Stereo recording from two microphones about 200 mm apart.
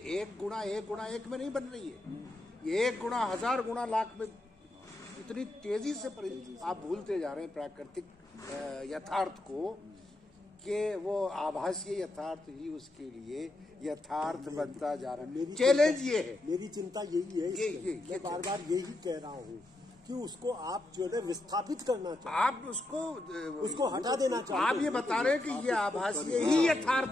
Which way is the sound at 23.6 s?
20° right (ahead or behind).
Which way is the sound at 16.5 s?
20° right (ahead or behind).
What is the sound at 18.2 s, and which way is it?
Speech, 15° right (ahead or behind).